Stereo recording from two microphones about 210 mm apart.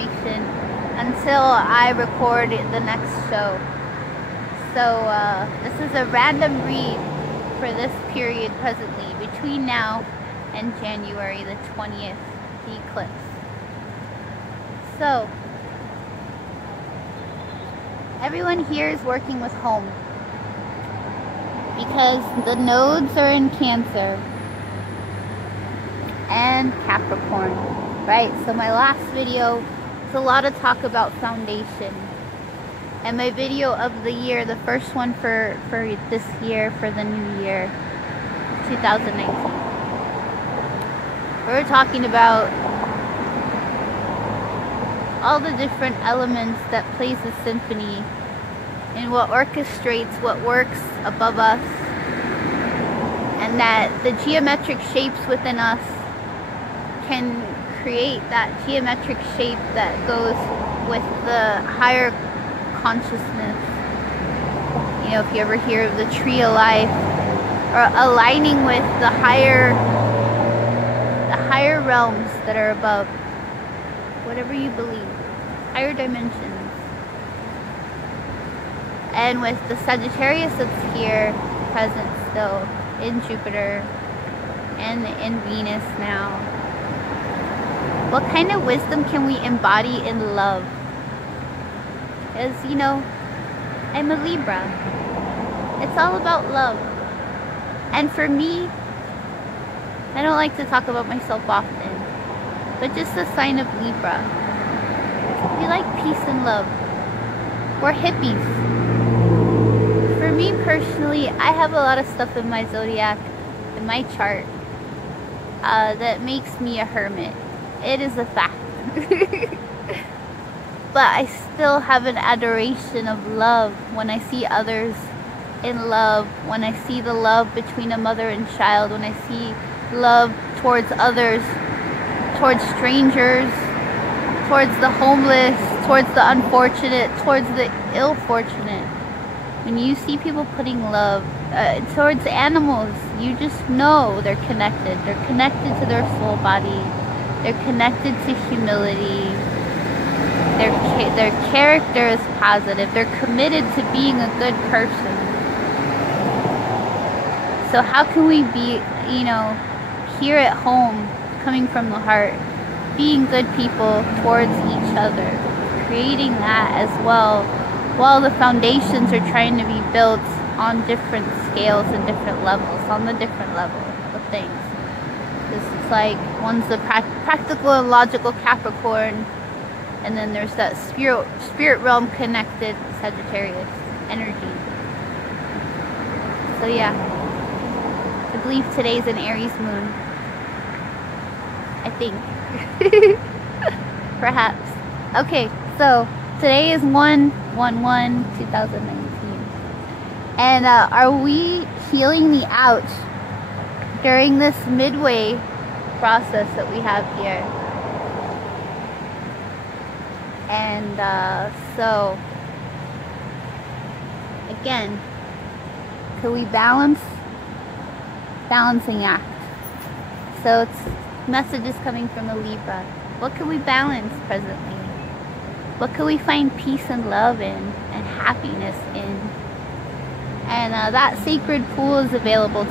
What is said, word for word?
until I record the next show. So uh, this is a random read for this period presently between now and January the twentieth, the eclipse. So everyone here is working with home because the nodes are in Cancer and Capricorn, right? So my last video was a lot of talk about foundation, and my video of the year, the first one for for this year, for the new year two thousand nineteen, we were talking about all the different elements that plays the symphony and what orchestrates what works above us, and that the geometric shapes within us can create that geometric shape that goes with the higher consciousness. You know, if you ever hear of the tree of life, or aligning with the higher the higher realms that are above, whatever you believe, higher dimensions. And with the Sagittarius that's here, present still in Jupiter and in Venus now, what kind of wisdom can we embody in love? Because, you know, I'm a Libra. It's all about love. And for me, I don't like to talk about myself often, but just a sign of Libra. We like peace and love. We're hippies. For me personally, I have a lot of stuff in my zodiac, in my chart, uh, that makes me a hermit. It is a fact. But I still have an adoration of love when I see others in love, when I see the love between a mother and child, when I see love towards others, towards strangers, towards the homeless, towards the unfortunate, towards the ill-fortunate. When you see people putting love uh, towards animals, you just know they're connected. They're connected to their soul body. They're connected to humility. Their, their character is positive. They're committed to being a good person. So how can we be, you know, here at home, coming from the heart, being good people towards each other, creating that as well, while the foundations are trying to be built on different scales and different levels, on the different level of things. This is like, one's the pra practical and logical Capricorn, and then there's that spirit, spirit realm connected Sagittarius energy. So yeah, I believe today's an Aries moon. I think. Perhaps. Okay, so today is one one one two thousand nineteen. And uh, are we feeling the ouch during this midway process that we have here? And uh, so, again, could we balance? Balancing act. So it's messages coming from a Libra. What can we balance presently? What can we find peace and love in, and happiness in? And uh, that sacred pool is available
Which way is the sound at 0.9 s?
Centre (ahead or behind).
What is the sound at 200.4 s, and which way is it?
Speech, 10° left (ahead or behind).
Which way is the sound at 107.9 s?
Centre (ahead or behind).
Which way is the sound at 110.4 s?
Centre (ahead or behind).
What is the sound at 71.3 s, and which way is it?
Vehicle, 5° right (ahead or behind).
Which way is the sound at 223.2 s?
Centre (ahead or behind).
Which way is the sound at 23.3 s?
20° right (ahead or behind).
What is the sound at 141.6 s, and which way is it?
Speech, centre (ahead or behind).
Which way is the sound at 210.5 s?
10° left (ahead or behind).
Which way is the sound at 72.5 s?
Centre (ahead or behind).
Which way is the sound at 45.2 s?
Centre (ahead or behind).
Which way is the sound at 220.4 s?
10° left (ahead or behind).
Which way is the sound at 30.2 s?
5° left (ahead or behind).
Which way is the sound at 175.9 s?
5° left (ahead or behind).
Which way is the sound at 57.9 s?
Centre (ahead or behind).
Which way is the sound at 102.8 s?
Centre (ahead or behind).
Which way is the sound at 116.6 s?
Centre (ahead or behind).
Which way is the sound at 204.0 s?
10° left (ahead or behind).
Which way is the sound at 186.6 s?
5° left (ahead or behind).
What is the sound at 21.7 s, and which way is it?
Speech, 25° right (ahead or behind).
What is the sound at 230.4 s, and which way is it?
Speech, 5° left (ahead or behind).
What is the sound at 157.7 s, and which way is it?
Speech, centre (ahead or behind).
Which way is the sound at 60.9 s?
Centre (ahead or behind).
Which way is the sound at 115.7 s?
Centre (ahead or behind).